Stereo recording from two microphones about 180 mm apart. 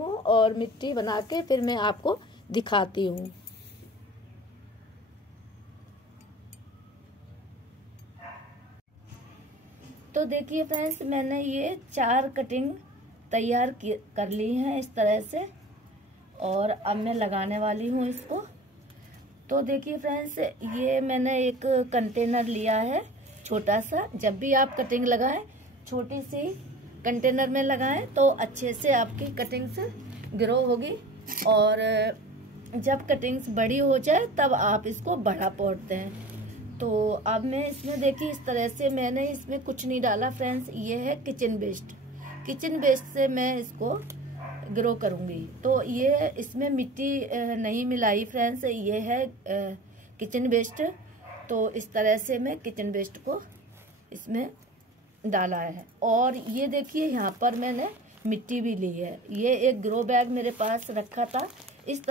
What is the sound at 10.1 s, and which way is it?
A woman's voice, 45° right (ahead or behind).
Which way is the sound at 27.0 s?
45° right (ahead or behind).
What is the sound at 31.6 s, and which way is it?
A woman's voice, 75° right (ahead or behind).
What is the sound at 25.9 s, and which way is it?
A woman's voice, 60° right (ahead or behind).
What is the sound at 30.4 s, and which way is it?
A woman's voice, 75° right (ahead or behind).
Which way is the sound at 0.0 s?
30° left (ahead or behind).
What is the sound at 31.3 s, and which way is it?
Speech, 50° right (ahead or behind).